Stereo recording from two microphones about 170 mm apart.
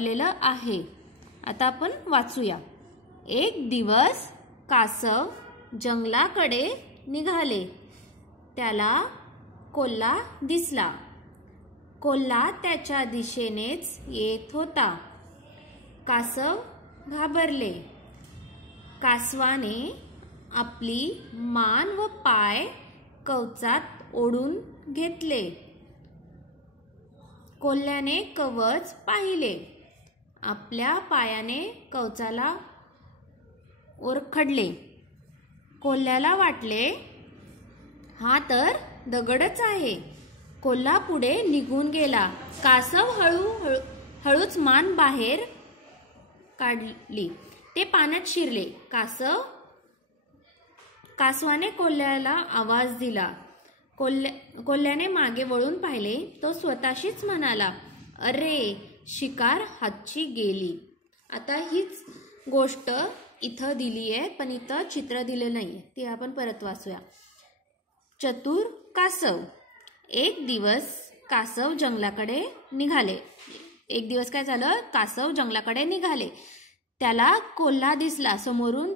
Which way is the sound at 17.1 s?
45° left (ahead or behind).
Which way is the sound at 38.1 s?
40° left (ahead or behind).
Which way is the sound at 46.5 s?
45° left (ahead or behind).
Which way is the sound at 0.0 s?
45° left (ahead or behind).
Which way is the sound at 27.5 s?
45° left (ahead or behind).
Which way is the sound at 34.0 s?
45° left (ahead or behind).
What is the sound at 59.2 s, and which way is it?
A woman's voice, 45° left (ahead or behind).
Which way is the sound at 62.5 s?
45° left (ahead or behind).